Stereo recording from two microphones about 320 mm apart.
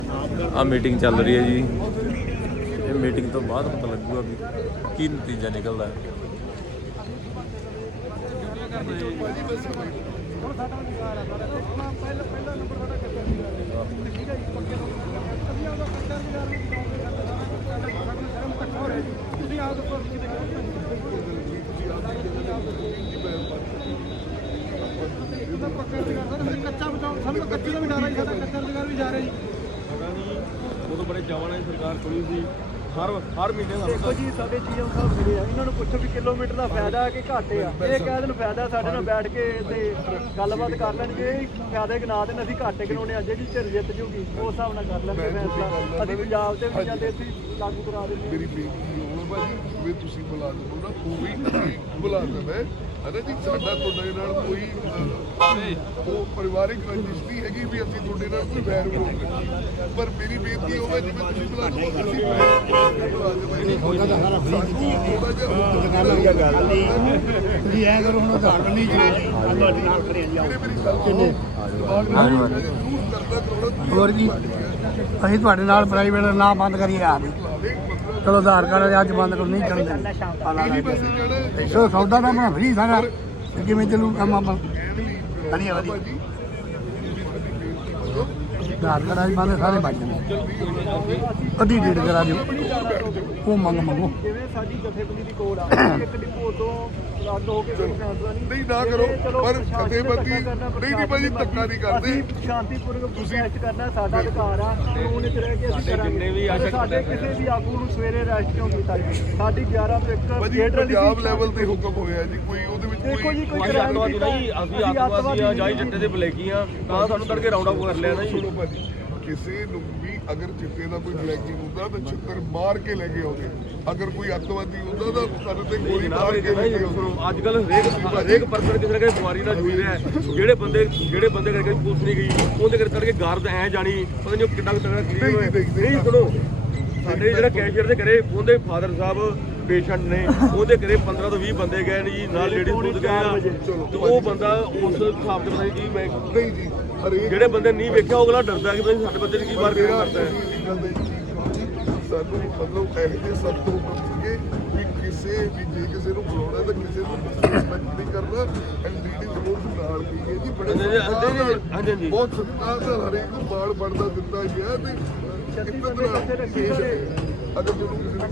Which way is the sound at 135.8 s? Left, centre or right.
Centre.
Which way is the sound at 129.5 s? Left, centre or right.
Centre.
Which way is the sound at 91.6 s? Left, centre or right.
Centre.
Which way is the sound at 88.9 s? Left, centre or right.
Centre.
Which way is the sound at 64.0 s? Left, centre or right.
Right.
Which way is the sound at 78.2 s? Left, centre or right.
Centre.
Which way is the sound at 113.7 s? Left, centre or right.
Centre.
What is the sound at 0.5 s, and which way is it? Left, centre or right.
Speech, centre.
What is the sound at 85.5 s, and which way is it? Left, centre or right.
Speech, centre.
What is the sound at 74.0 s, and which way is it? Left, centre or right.
A man's voice, centre.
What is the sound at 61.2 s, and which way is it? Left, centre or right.
Speech, right.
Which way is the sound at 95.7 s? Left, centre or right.
Centre.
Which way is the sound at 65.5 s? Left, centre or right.
Right.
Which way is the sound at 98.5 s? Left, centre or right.
Centre.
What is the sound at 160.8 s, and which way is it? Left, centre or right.
A man's voice, centre.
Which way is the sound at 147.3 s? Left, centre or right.
Centre.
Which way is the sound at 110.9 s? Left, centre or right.
Centre.